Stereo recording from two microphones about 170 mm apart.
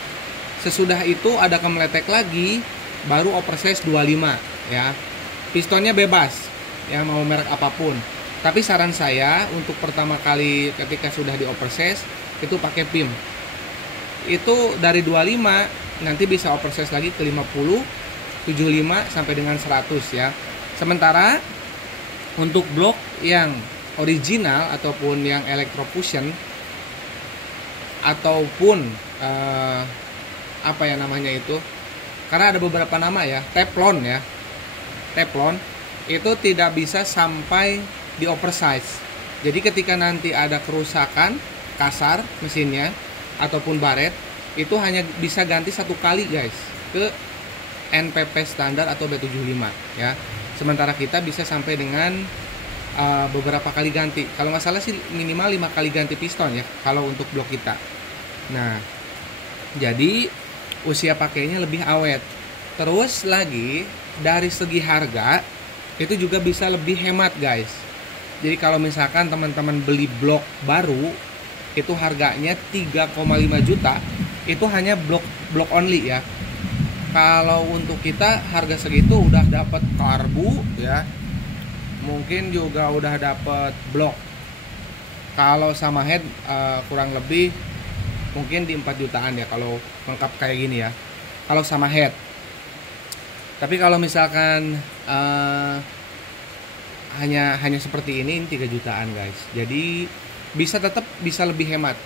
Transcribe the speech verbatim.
Sesudah itu ada kemeletek lagi, baru oversize dua puluh lima ya. Pistonnya bebas ya, mau merek apapun. Tapi saran saya untuk pertama kali ketika sudah di oversize itu pakai P I M. Itu dari dua puluh lima nanti bisa oversize lagi ke lima puluh, tujuh puluh lima sampai dengan seratus ya. Sementara untuk blok yang original ataupun yang electrofusion ataupun uh, apa ya namanya itu, karena ada beberapa nama ya, teflon ya, teflon itu tidak bisa sampai di oversize. Jadi ketika nanti ada kerusakan kasar mesinnya ataupun baret, itu hanya bisa ganti satu kali guys ke N P P standar atau B tujuh puluh lima ya. Sementara kita bisa sampai dengan uh, beberapa kali ganti. Kalau nggak salah sih minimal lima kali ganti piston ya kalau untuk blok kita. Nah, jadi usia pakainya lebih awet. Terus lagi dari segi harga itu juga bisa lebih hemat guys. Jadi kalau misalkan teman-teman beli blok baru itu harganya tiga koma lima juta, itu hanya blok blok only ya. Kalau untuk kita harga segitu udah dapat karbu ya, mungkin juga udah dapat blok. Kalau sama head uh, kurang lebih mungkin di empat jutaan ya kalau lengkap kayak gini ya, kalau sama head. Tapi kalau misalkan uh, hanya hanya seperti ini, ini tiga jutaan guys. Jadi bisa tetap bisa lebih hemat.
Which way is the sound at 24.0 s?
55° left (ahead or behind).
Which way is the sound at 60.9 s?
60° left (ahead or behind).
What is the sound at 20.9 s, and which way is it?
Speech, 65° left (ahead or behind).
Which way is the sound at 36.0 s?
75° left (ahead or behind).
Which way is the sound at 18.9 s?
55° left (ahead or behind).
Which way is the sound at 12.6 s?
65° left (ahead or behind).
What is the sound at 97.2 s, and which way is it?
Speech, 60° left (ahead or behind).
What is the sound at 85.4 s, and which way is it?
Speech, 65° left (ahead or behind).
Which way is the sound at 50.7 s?
60° left (ahead or behind).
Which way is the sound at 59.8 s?
80° left.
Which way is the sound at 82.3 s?
65° left (ahead or behind).